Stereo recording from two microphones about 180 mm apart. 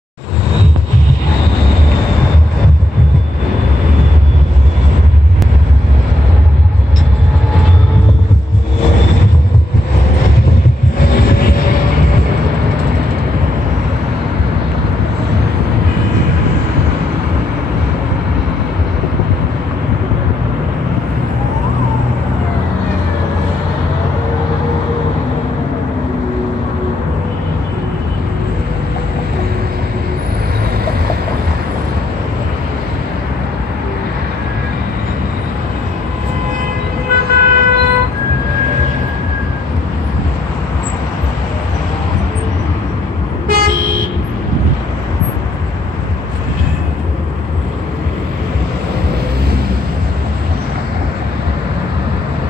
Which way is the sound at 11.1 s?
60° left (ahead or behind).